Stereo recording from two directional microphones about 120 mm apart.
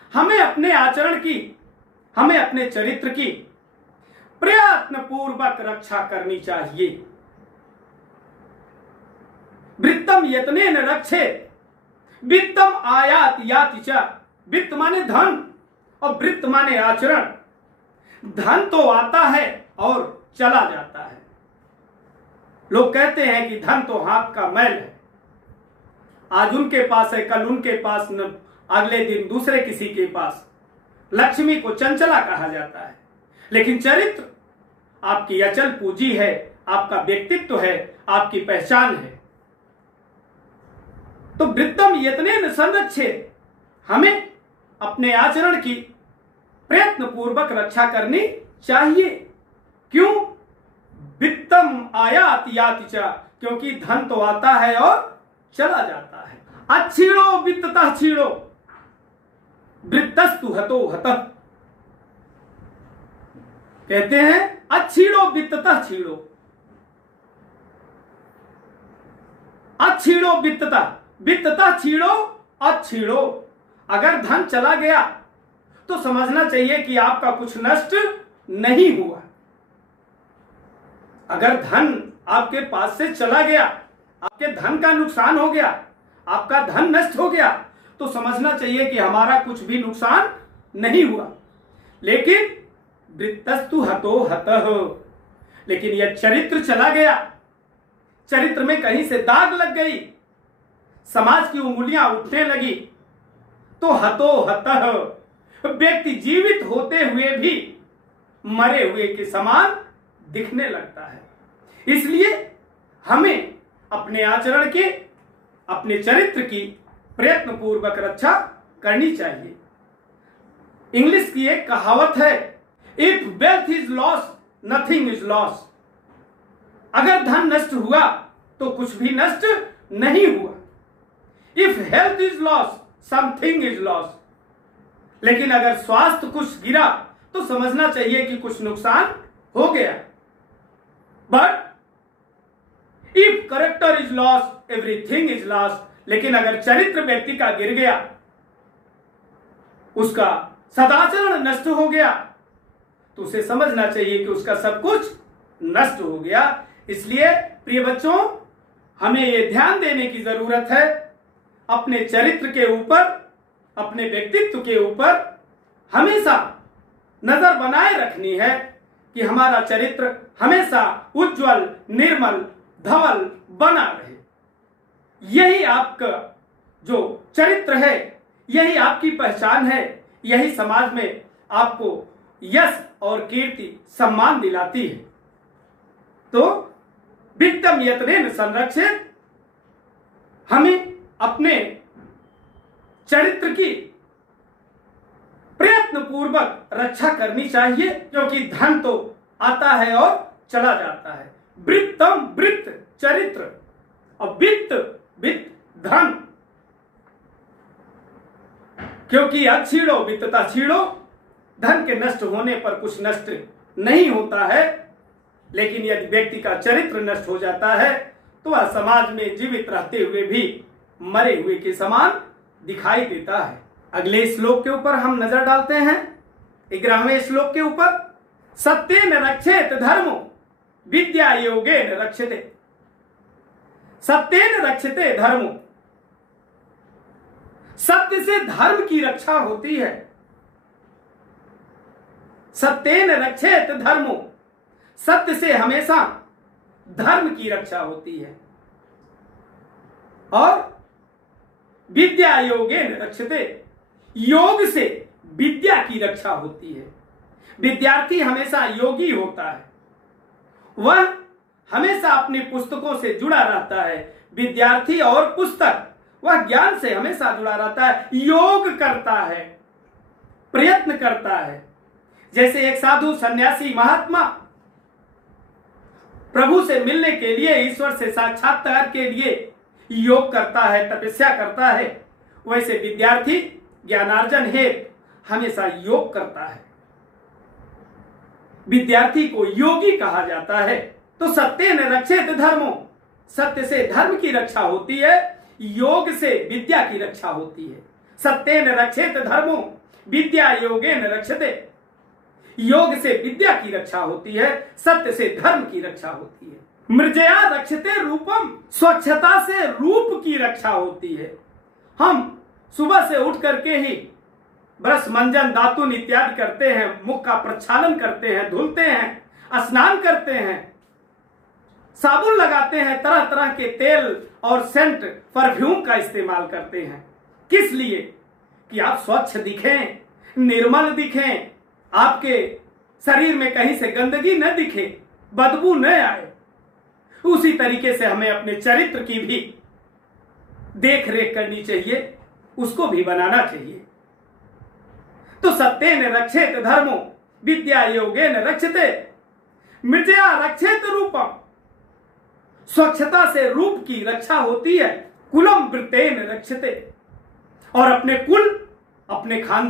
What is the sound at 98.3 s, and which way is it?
Speech, 35° right (ahead or behind).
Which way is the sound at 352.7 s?
35° right (ahead or behind).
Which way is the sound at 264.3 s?
40° right (ahead or behind).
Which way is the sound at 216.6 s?
30° right (ahead or behind).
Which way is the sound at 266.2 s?
40° right (ahead or behind).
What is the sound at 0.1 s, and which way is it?
Speech, 45° right (ahead or behind).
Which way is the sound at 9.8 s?
40° right (ahead or behind).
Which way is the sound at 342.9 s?
40° right (ahead or behind).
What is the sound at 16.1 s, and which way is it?
Speech, 35° right (ahead or behind).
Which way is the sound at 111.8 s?
35° right (ahead or behind).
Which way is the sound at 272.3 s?
40° right (ahead or behind).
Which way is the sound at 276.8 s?
40° right (ahead or behind).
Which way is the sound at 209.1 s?
40° right (ahead or behind).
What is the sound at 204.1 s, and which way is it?
A man's voice, 45° right (ahead or behind).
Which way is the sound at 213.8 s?
40° right (ahead or behind).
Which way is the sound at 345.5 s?
35° right (ahead or behind).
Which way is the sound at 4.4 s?
40° right (ahead or behind).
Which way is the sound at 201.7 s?
40° right (ahead or behind).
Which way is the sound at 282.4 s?
40° right (ahead or behind).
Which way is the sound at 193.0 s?
35° right (ahead or behind).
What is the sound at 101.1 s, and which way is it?
Speech, 40° right (ahead or behind).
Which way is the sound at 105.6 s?
40° right (ahead or behind).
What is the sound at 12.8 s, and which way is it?
Speech, 45° right (ahead or behind).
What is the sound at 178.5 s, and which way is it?
Speech, 35° right (ahead or behind).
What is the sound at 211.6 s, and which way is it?
Speech, 30° right (ahead or behind).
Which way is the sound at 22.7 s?
40° right (ahead or behind).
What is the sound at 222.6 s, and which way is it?
Speech, 35° right (ahead or behind).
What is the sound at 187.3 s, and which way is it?
Speech, 35° right (ahead or behind).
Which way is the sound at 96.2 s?
45° right (ahead or behind).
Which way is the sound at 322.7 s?
35° right (ahead or behind).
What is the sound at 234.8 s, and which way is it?
Speech, 45° right (ahead or behind).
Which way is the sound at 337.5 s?
35° right (ahead or behind).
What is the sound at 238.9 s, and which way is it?
Speech, 35° right (ahead or behind).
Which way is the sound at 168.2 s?
40° right (ahead or behind).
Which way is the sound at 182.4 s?
35° right (ahead or behind).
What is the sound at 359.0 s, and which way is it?
Speech, 40° right (ahead or behind).